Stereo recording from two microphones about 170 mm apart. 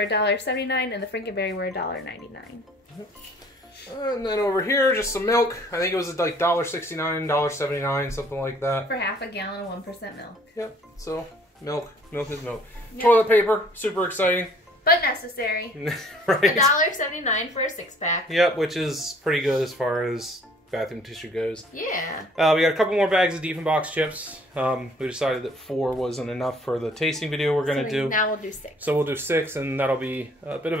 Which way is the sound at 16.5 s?
45° left (ahead or behind).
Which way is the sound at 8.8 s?
75° left (ahead or behind).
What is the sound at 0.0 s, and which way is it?
Speech, 80° left.